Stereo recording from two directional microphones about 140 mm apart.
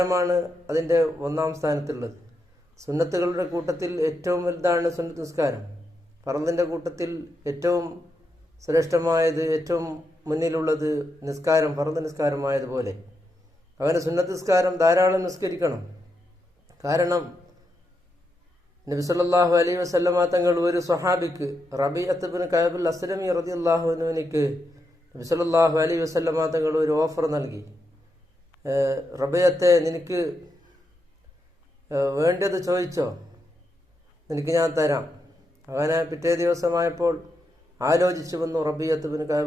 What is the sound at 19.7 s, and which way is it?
A man's voice, 25° right (ahead or behind).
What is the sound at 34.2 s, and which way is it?
A man's voice, 25° right (ahead or behind).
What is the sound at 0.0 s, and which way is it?
A man's voice, 25° right (ahead or behind).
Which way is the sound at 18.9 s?
25° right (ahead or behind).